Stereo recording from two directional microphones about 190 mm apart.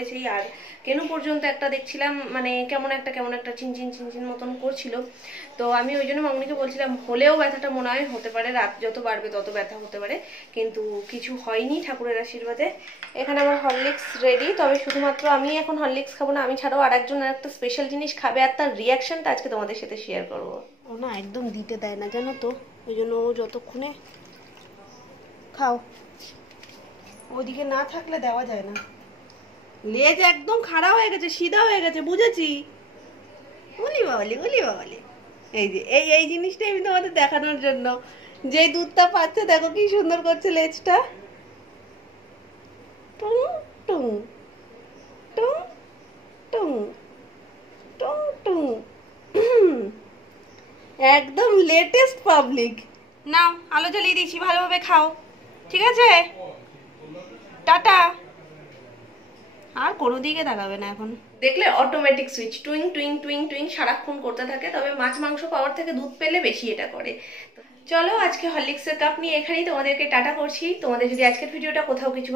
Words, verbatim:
সেই আর কেন পর্যন্ত একটা দেখছিলাম মানে কেমন একটা কেমন একটা চিনচিন চিনচিন মতন করছিল। তো আমি ওই জন্য মামনিকে বলছিলাম হলেও ব্যথাটা মনে হয় হতে পারে, রাত যত বাড়বে তত ব্যথা হতে পারে, কিন্তু কিছু হয়নি ঠাকুরের আশীর্বাদে। এখানে আমার হরলিক্স রেডি, তবে শুধুমাত্র আমি এখন হরলিক্স খাবো না, আমি ছাড়াও আর একজন আর একটা স্পেশাল জিনিস খাবে, আর তার রিয়াকশনটা আজকে তোমাদের সাথে শেয়ার করবো। ও না একদম দিতে দেয় না জানো তো, ওই জন্য ও যতক্ষণে খাও ওদিকে না থাকলে দেওয়া যায় না। লেজ একদম খাড়া হয়ে গেছে, সিধা হয়ে গেছে, বুঝেছি। বলি বাবালি বলি বাবালি এই যে এই এই জিনিসটা আমি তোমাদের দেখানোর জন্য, যে দুধটা পাচ্ছে দেখো কি সুন্দর করছে লেজটা, টুং টুং টুং টুং টুং টুং, একদম লেটেস্ট পাবলিক। নাও আলো জ্বালিয়ে দিয়েছি, ভালোভাবে খাও, ঠিক আছে? টাটা। আর কোনো দিকে তাকাবে না এখন। দেখলে অটোমেটিক সুইচ টুইং টুইং টুইং টুইং সারাক্ষণ করতে থাকে, তবে মাছ মাংস পাওয়ার থেকে দুধ পেলে বেশি এটা করে। চলো আজকে হরলিক্সের কাপ নিয়ে এখানেই তোমাদেরকে টাটা করছি। তোমাদের যদি আজকের ভিডিওটা কোথাও কিছু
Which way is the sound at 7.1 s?
5° right (ahead or behind).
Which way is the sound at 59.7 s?
5° right (ahead or behind).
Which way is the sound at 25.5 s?
20° left (ahead or behind).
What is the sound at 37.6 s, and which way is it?
A woman's voice, 25° left (ahead or behind).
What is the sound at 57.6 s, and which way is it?
A woman's voice, 5° right (ahead or behind).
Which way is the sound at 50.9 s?
25° left (ahead or behind).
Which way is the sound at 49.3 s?
25° left (ahead or behind).